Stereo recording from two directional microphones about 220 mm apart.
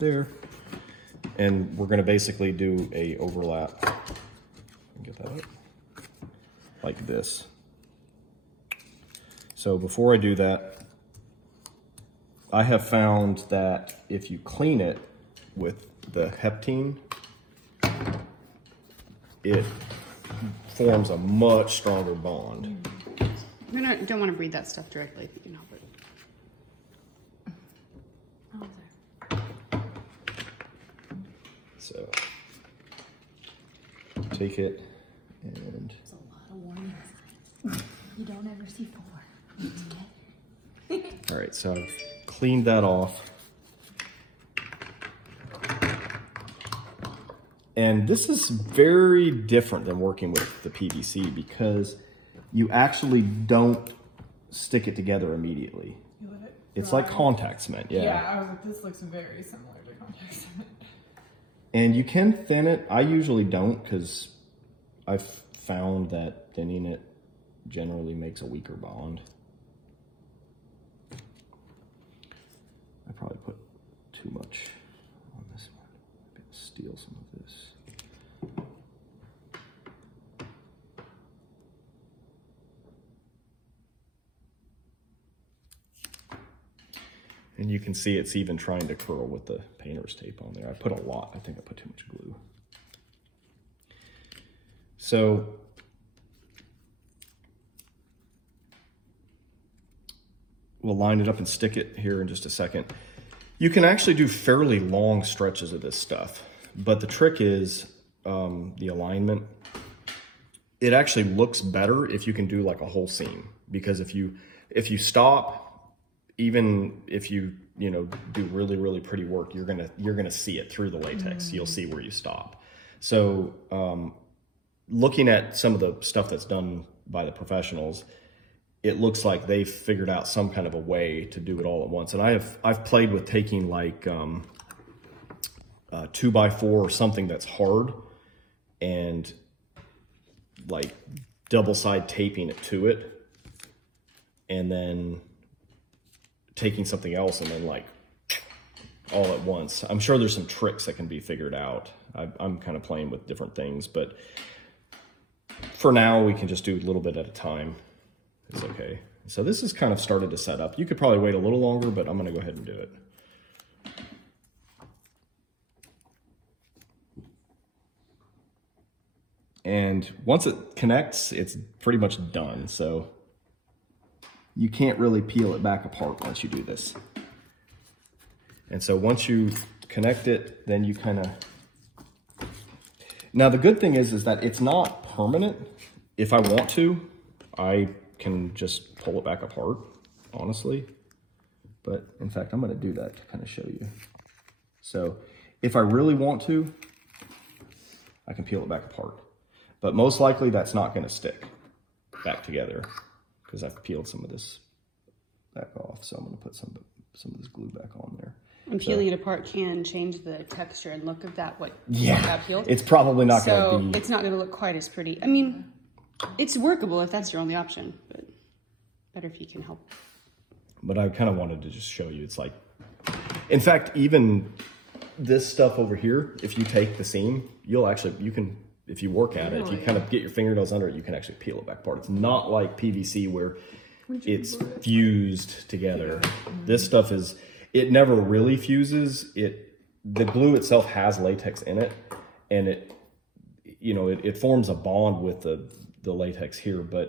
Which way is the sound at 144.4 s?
35° right (ahead or behind).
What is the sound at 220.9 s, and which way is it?
Speech, 30° right (ahead or behind).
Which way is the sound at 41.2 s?
40° right (ahead or behind).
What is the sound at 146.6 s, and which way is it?
Speech, 35° right (ahead or behind).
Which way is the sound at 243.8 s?
35° right (ahead or behind).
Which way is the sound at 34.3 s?
25° right (ahead or behind).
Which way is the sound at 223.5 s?
35° right (ahead or behind).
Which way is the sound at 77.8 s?
10° right (ahead or behind).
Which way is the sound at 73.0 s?
20° right (ahead or behind).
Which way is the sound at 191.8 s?
20° right (ahead or behind).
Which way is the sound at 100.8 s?
30° right (ahead or behind).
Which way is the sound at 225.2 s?
40° right (ahead or behind).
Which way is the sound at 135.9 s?
35° right (ahead or behind).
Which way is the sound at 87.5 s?
35° right (ahead or behind).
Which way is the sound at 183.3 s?
25° right (ahead or behind).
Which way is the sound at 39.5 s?
15° right (ahead or behind).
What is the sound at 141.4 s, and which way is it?
Speech, 30° right (ahead or behind).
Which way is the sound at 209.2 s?
10° right (ahead or behind).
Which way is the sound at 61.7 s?
20° right (ahead or behind).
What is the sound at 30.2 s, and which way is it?
Typing, centre (ahead or behind).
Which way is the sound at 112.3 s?
40° right (ahead or behind).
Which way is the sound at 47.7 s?
20° right (ahead or behind).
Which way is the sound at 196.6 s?
5° right (ahead or behind).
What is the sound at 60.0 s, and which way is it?
Chuckle, 30° left (ahead or behind).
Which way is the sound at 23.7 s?
15° right (ahead or behind).